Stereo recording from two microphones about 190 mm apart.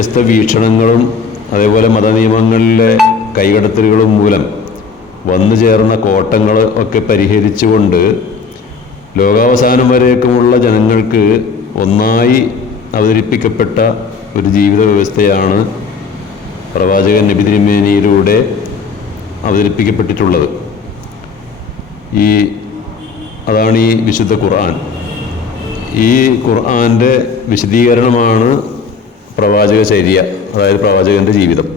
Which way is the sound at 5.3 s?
45° left (ahead or behind).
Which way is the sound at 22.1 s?
50° left (ahead or behind).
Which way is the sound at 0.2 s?
45° left (ahead or behind).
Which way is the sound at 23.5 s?
50° left (ahead or behind).